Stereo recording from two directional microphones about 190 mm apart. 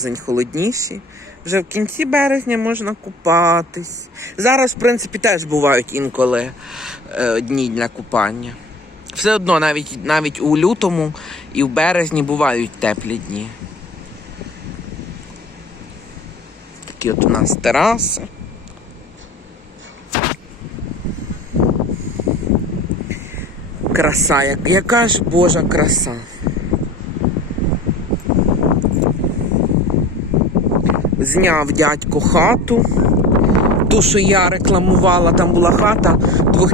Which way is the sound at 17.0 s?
15° left (ahead or behind).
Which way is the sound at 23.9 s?
15° right (ahead or behind).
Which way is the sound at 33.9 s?
35° right (ahead or behind).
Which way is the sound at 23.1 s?
15° right (ahead or behind).